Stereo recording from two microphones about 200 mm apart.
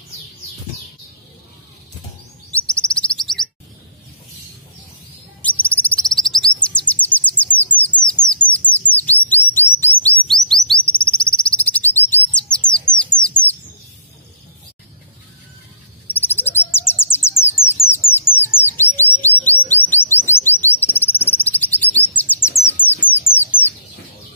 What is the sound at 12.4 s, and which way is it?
Bird, 5° left (ahead or behind).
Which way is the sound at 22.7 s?
10° left (ahead or behind).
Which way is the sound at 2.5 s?
5° left (ahead or behind).